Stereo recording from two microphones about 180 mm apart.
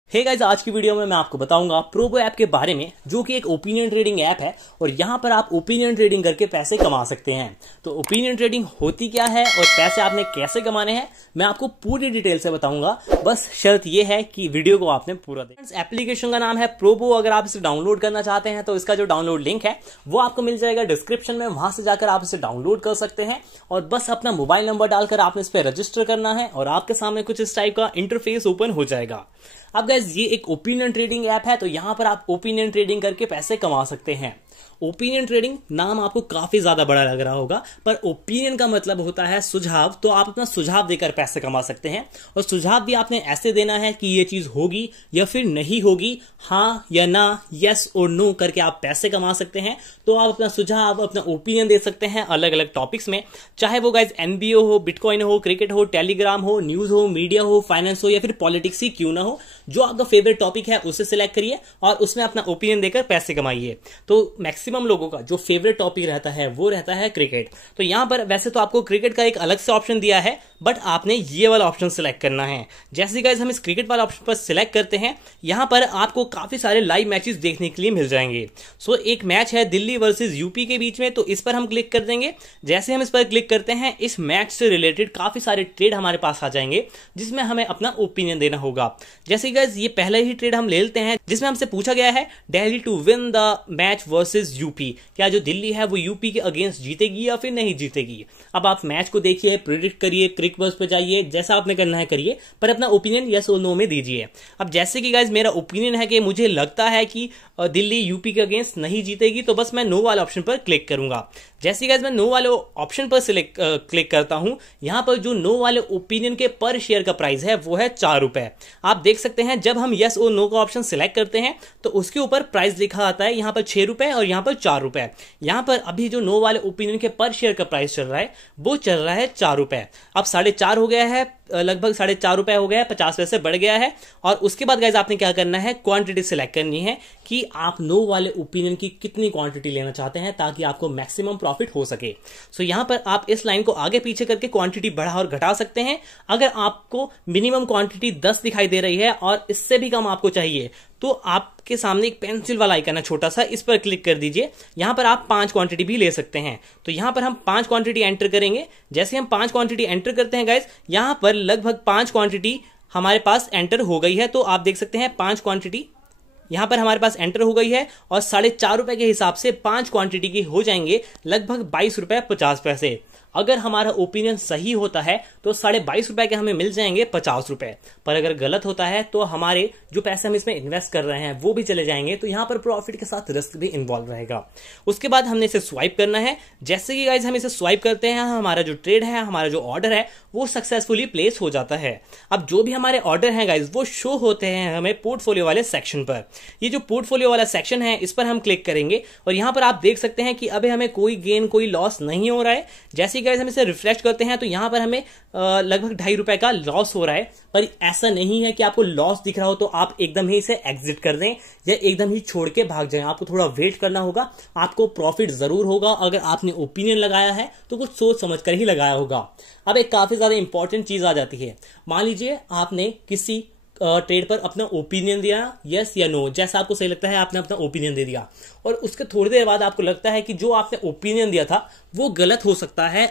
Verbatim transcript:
Hey guys, आज की video में मैं आपको बताऊंगा प्रोबो ऐप के बारे में, जो कि एक ओपिनियन ट्रेडिंग ऐप है और यहाँ पर आप ओपिनियन ट्रेडिंग करके पैसे कमा सकते हैं। तो ओपिनियन ट्रेडिंग होती क्या है और पैसे आपने कैसे कमाने हैं, मैं आपको पूरी डिटेल से बताऊंगा। बस शर्त यह है कि वीडियो को आपने पूरा देखना। एप्लीकेशन का नाम है प्रोबो। अगर आप इसे डाउनलोड करना चाहते हैं तो इसका जो डाउनलोड लिंक है वो आपको मिल जाएगा डिस्क्रिप्शन में, वहां से जाकर आप इसे डाउनलोड कर सकते हैं और बस अपना मोबाइल नंबर डालकर आपने इस पर रजिस्टर करना है और आपके सामने कुछ इस टाइप का इंटरफेस ओपन हो जाएगा। अब गाइस, ये एक ओपिनियन ट्रेडिंग ऐप है, तो यहां पर आप ओपिनियन ट्रेडिंग करके पैसे कमा सकते हैं। ओपिनियन ट्रेडिंग नाम आपको काफी ज्यादा बड़ा लग रहा होगा, पर ओपिनियन का मतलब होता है सुझाव। तो आप अपना सुझाव देकर पैसे कमा सकते हैं और सुझाव भी आपने ऐसे देना है कि ये चीज होगी या फिर नहीं होगी, हाँ या ना, यस और नो करके आप पैसे कमा सकते हैं। तो आप अपना सुझाव, अपना ओपिनियन दे सकते हैं अलग अलग टॉपिक्स में, चाहे वो गाइज एनबीए हो, बिटकॉइन हो, क्रिकेट हो, टेलीग्राम हो, न्यूज हो, मीडिया हो, फाइनेंस हो या फिर पॉलिटिक्स ही क्यों ना हो। जो आपका फेवरेट टॉपिक है उसे सिलेक्ट करिए और उसमें अपना ओपिनियन देकर पैसे कमाइए। तो मैक्सिमम लोगों का जो फेवरेट टॉपिक रहता है वो रहता है क्रिकेट। तो यहां पर वैसे तो आपको क्रिकेट का एक अलग से ऑप्शन दिया है, बट आपने ये वाला ऑप्शन सिलेक्ट करना है। जैसे गाइस हम इस क्रिकेट वाला ऑप्शन पर सिलेक्ट करते हैं, यहां पर आपको काफी सारे लाइव मैचेस देखने के लिए मिल जाएंगे। सो एक मैच है दिल्ली वर्सेस यूपी के बीच में, तो इस पर हम क्लिक कर देंगे। जैसे हम इस पर क्लिक करते हैं, इस मैच से रिलेटेड काफी सारे ट्रेड हमारे पास आ जाएंगे जिसमें हमें अपना ओपिनियन देना होगा। जैसे गाइस ये पहला ही ट्रेड हम ले लेते हैं, जिसमें हमसे पूछा गया है Delhi to win the match versus UP. क्या जो दिल्ली है वो यूपी के अगेंस्ट जीतेगी या फिर नहीं जीतेगी। अब आप मैच को देखिए, प्रिडिक्ट करिए, क्रिक बस पे जाइए, जैसा आपने करना है करिए, पर अपना ओपिनियन यस और नो में दीजिए। अब जैसे कि गाइस मेरा ओपिनियन है कि मुझे लगता है कि दिल्ली यूपी के अगेंस्ट नहीं जीतेगी, तो बस मैं नो वाले ऑप्शन पर क्लिक करूंगा। जैसे गाइस मैं नो वाले ऑप्शन पर सिलेक्ट क्लिक करता हूं, यहां पर जो नो वाले ओपिनियन के पर शेयर का प्राइस है वो है चार रुपए। आप देख सकते हैं जब हम यस और नो का ऑप्शन सिलेक्ट करते हैं तो उसके ऊपर प्राइस लिखा आता है यहां पर छह रुपए और यहां पर चार रुपए। यहां पर अभी जो नो वाले ओपिनियन के पर शेयर का प्राइस चल रहा है वो चल रहा है चार रुपए। अब साढ़े चार हो गया है, लगभग साढ़े चार रुपए हो गया है, पचास पैसे बढ़ गया है। और उसके बाद गाइस आपने क्या करना है, क्वांटिटी सिलेक्ट करनी है कि आप नो वाले ओपिनियन की कितनी क्वांटिटी लेना चाहते हैं ताकि आपको मैक्सिमम प्रॉफिट हो सके। सो यहां पर आप इस लाइन को आगे पीछे करके क्वांटिटी बढ़ा और घटा सकते हैं। अगर आपको मिनिमम क्वांटिटी दस दिखाई दे रही है और इससे भी कम आपको चाहिए, तो आपके सामने एक पेंसिल वाला आइकन है छोटा सा, इस पर क्लिक कर दीजिए। यहां पर आप पांच क्वांटिटी भी ले सकते हैं। तो यहां पर हम पांच क्वांटिटी एंटर करेंगे। जैसे हम पांच क्वांटिटी एंटर करते हैं गाइस, यहां पर लगभग पांच क्वांटिटी हमारे पास एंटर हो गई है। तो आप देख सकते हैं पांच क्वांटिटी यहां पर हमारे पास एंटर हो गई है और साढ़े चार रुपए के हिसाब से पांच क्वांटिटी की हो जाएंगे लगभग बाईस रुपए पचास पैसे। अगर हमारा ओपिनियन सही होता है तो साढ़े बाईस रुपए के हमें मिल जाएंगे पचास रुपए, पर अगर गलत होता है तो हमारे जो पैसे हम इसमें इन्वेस्ट कर रहे हैं वो भी चले जाएंगे। तो यहां पर प्रॉफिट के साथ रिस्क भी इन्वॉल्व रहेगा। उसके बाद हमने इसे स्वाइप करना है। जैसे कि गाइस हम इसे स्वाइप करते हैं, हमारा जो ट्रेड है, हमारा जो ऑर्डर है वो सक्सेसफुली प्लेस हो जाता है। अब जो भी हमारे ऑर्डर हैं गाइस वो शो होते हैं हमें पोर्टफोलियो वाले सेक्शन पर। ये जो पोर्टफोलियो वाला सेक्शन है इस पर हम क्लिक करेंगे और यहां पर आप देख सकते हैं कि अभी हमें कोई गेन, कोई लॉस नहीं हो रहा है। जैसे कि गाइस हम इसे रिफ्रेश करते हैं तो यहां पर हमें लगभग ढाई रुपए का लॉस हो रहा है, पर ऐसा नहीं है कि आपको लॉस दिख रहा हो तो आप एकदम ही इसे एग्जिट कर दें या एकदम ही छोड़ के भाग जाएं। आपको थोड़ा वेट करना होगा, आपको प्रॉफिट जरूर होगा। अगर आपने ओपिनियन लगाया है तो कुछ सोच समझ कर ही लगाया होगा। अब एक काफी ज्यादा इंपॉर्टेंट चीज आ जाती है। मान लीजिए आपने किसी ट्रेड पर अपना ओपिनियन दिया, यस या नो, जैसा आपको सही लगता है आपने अपना ओपिनियन दे दिया और उसके थोड़ी देर बाद आपको लगता है कि जो आपने ओपिनियन दिया था वो गलत हो सकता है।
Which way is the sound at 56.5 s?
25° left (ahead or behind).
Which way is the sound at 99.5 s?
30° left (ahead or behind).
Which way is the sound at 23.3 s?
10° left (ahead or behind).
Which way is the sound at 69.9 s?
Centre (ahead or behind).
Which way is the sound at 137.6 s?
25° left (ahead or behind).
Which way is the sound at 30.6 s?
25° left (ahead or behind).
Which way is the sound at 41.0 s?
35° left (ahead or behind).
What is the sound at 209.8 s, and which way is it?
Speech, 10° left (ahead or behind).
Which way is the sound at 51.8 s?
Centre (ahead or behind).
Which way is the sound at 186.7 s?
Centre (ahead or behind).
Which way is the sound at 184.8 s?
Centre (ahead or behind).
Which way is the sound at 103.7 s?
10° left (ahead or behind).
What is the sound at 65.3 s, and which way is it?
Speech, 25° left (ahead or behind).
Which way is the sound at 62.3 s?
5° left (ahead or behind).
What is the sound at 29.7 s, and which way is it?
Speech, 30° left (ahead or behind).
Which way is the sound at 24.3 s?
25° left (ahead or behind).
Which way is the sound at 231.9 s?
60° left (ahead or behind).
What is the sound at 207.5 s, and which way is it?
Speech, 35° left (ahead or behind).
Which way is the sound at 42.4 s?
45° left (ahead or behind).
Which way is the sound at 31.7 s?
40° left (ahead or behind).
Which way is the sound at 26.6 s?
10° left (ahead or behind).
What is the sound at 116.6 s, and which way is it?
Speech, 5° left (ahead or behind).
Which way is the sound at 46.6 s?
30° left (ahead or behind).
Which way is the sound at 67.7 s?
5° left (ahead or behind).